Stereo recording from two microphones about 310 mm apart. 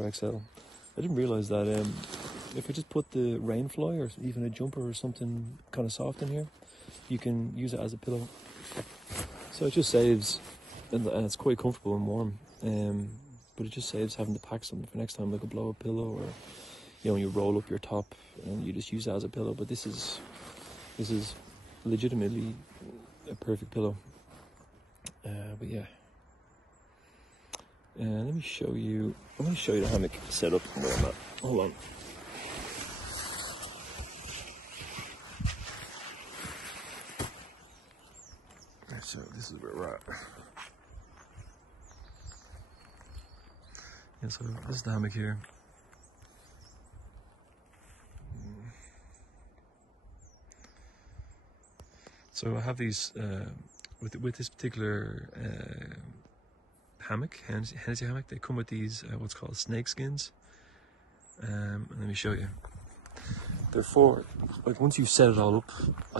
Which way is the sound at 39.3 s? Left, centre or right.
Centre.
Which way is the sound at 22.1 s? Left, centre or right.
Centre.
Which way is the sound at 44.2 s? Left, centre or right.
Centre.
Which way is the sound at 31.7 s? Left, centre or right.
Centre.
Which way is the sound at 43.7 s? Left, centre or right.
Centre.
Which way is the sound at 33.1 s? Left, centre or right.
Centre.